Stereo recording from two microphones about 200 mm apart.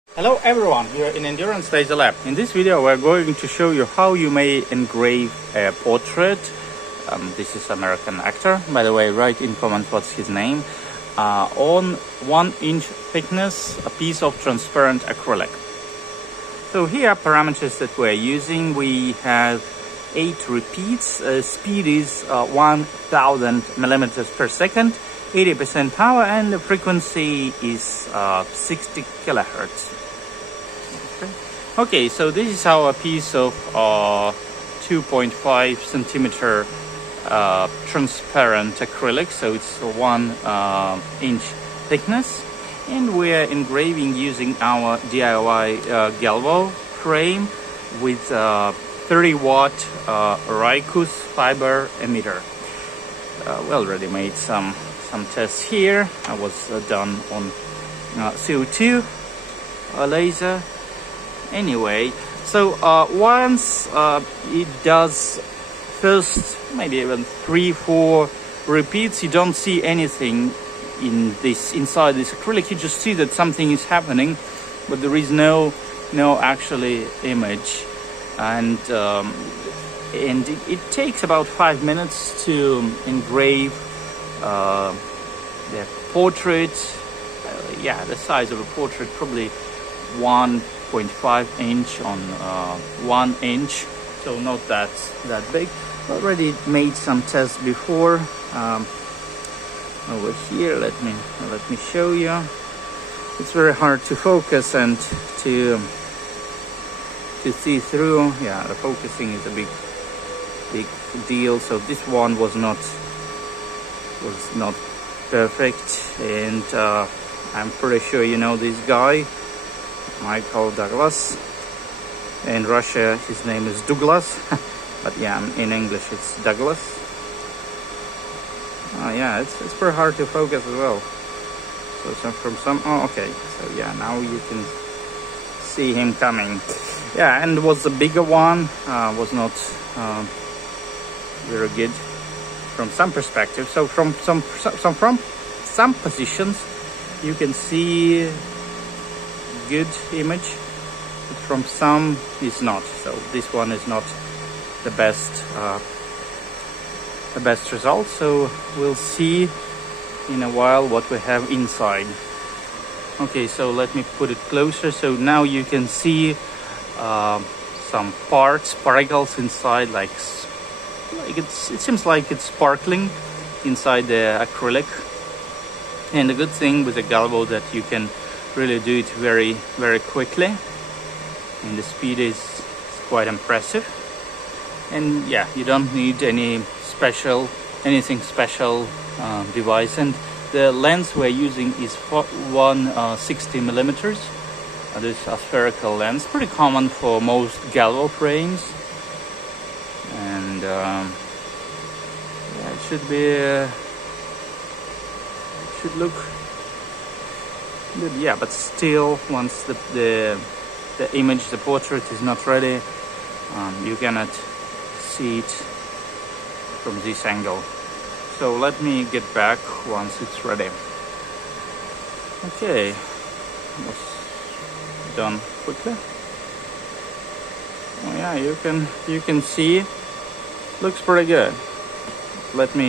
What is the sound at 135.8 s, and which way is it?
Speech, 10° right (ahead or behind).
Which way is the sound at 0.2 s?
10° left (ahead or behind).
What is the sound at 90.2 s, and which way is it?
Speech, centre (ahead or behind).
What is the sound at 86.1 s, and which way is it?
Speech, 5° right (ahead or behind).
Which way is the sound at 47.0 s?
5° right (ahead or behind).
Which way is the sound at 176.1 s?
Centre (ahead or behind).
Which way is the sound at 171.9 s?
Centre (ahead or behind).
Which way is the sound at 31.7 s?
Centre (ahead or behind).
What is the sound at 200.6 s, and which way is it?
Speech, centre (ahead or behind).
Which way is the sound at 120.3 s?
10° right (ahead or behind).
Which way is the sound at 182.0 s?
Centre (ahead or behind).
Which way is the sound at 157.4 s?
5° right (ahead or behind).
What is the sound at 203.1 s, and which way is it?
Speech, 5° right (ahead or behind).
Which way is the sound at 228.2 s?
5° right (ahead or behind).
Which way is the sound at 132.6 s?
5° right (ahead or behind).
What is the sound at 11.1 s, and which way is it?
Speech, 10° left (ahead or behind).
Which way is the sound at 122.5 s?
10° right (ahead or behind).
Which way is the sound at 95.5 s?
15° right (ahead or behind).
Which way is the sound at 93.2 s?
Centre (ahead or behind).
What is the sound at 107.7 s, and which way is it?
Speech, 10° right (ahead or behind).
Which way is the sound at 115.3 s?
10° right (ahead or behind).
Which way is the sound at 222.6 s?
10° right (ahead or behind).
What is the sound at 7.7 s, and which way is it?
Speech, 5° right (ahead or behind).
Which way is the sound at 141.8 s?
5° right (ahead or behind).